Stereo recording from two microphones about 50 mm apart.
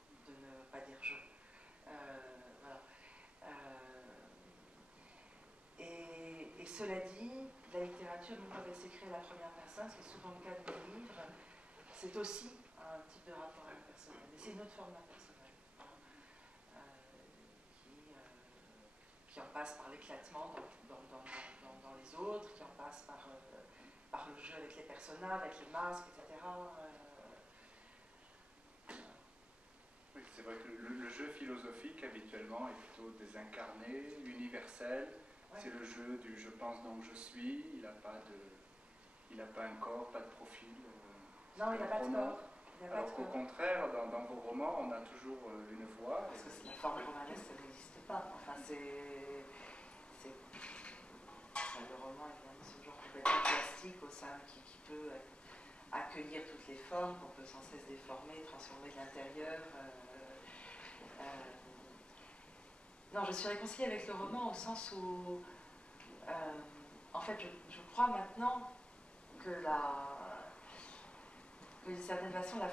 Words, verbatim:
de ne pas dire je. Euh, voilà. Euh, et, et cela dit, la littérature, donc, quand elle s'écrit à la première personne, c'est souvent le cas de mes livres, c'est aussi un type de rapport impersonnel, mais c'est une autre forme impersonnel, hein, euh, qui, euh, qui en passe par l'éclatement dans, dans, dans, dans, dans les autres, qui en passe par, euh, par le jeu avec les personnages, avec les masques, et cetera. Euh, Oui, c'est vrai que le, le jeu philosophique, habituellement, est plutôt désincarné, universel. Ouais. C'est le jeu du « je pense donc je suis », il n'a pas, pas un corps, pas de profil. Euh, non, il n'a pas de corps. Alors qu'au contraire, dans, dans vos romans, on a toujours euh, une voix. Parce que la forme romanesque, ça n'existe pas. Enfin, c'est... Le roman, évidemment, c'est toujours complètement plastique au sein qui, qui peut... Euh, accueillir toutes les formes, qu'on peut sans cesse déformer, transformer de l'intérieur. Euh, euh, non, je suis réconciliée avec le roman au sens où, euh, en fait, je, je crois maintenant que la, que d'une certaine façon, la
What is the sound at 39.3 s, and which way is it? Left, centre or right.
Speech, right.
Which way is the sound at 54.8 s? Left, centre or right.
Left.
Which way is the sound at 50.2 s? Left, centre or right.
Left.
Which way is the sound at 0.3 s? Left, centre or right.
Right.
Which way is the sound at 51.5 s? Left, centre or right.
Centre.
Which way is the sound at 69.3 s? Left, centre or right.
Left.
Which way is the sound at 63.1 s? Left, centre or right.
Left.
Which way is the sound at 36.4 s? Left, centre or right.
Right.